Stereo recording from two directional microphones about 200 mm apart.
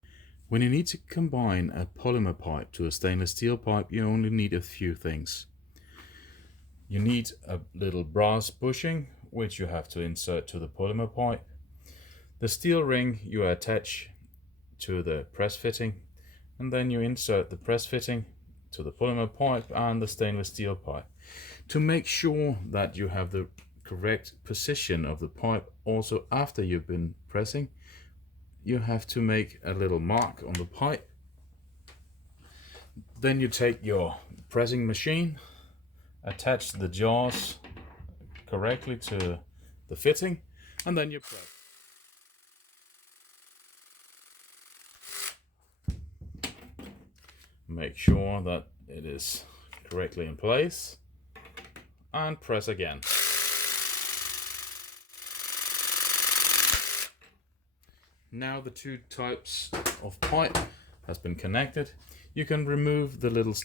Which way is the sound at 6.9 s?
35° left (ahead or behind).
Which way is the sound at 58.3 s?
50° left (ahead or behind).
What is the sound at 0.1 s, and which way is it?
Speech, 45° left (ahead or behind).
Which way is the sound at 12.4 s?
40° left (ahead or behind).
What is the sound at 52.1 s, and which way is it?
Speech, 40° left (ahead or behind).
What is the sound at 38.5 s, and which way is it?
Speech, 35° left (ahead or behind).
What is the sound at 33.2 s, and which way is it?
Speech, 50° left (ahead or behind).